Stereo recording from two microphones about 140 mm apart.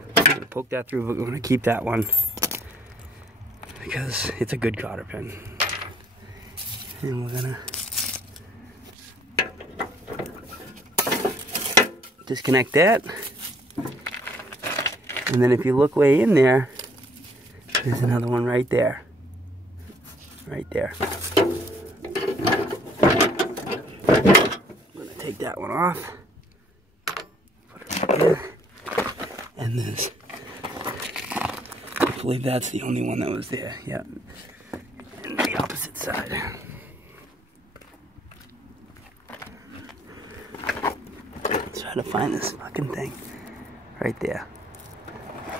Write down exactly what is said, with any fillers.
I'm going to poke that through, but we're going to keep that one because it's a good cotter pin. And we're going to disconnect that. And then if you look way in there, there's another one right there. Right there. I'm going to take that one off. Put it right there. And this. I believe that's the only one that was there. Yep. And the opposite side. Let's try to find this fucking thing. Right there.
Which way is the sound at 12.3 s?
30° right (ahead or behind).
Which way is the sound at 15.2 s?
15° right (ahead or behind).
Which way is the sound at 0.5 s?
15° right (ahead or behind).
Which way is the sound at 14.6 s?
15° left (ahead or behind).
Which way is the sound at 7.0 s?
20° right (ahead or behind).